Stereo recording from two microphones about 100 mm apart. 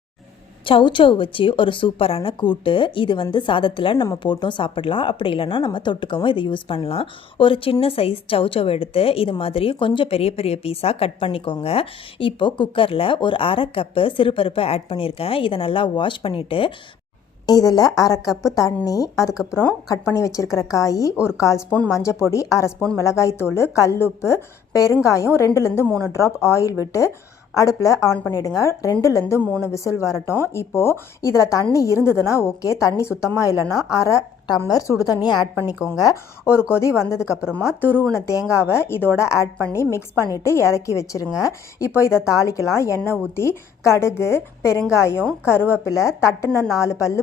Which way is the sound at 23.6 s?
30° left (ahead or behind).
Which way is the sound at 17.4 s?
40° left (ahead or behind).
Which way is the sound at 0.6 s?
55° left (ahead or behind).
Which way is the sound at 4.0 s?
45° left (ahead or behind).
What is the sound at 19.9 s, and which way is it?
A woman's voice, 30° left (ahead or behind).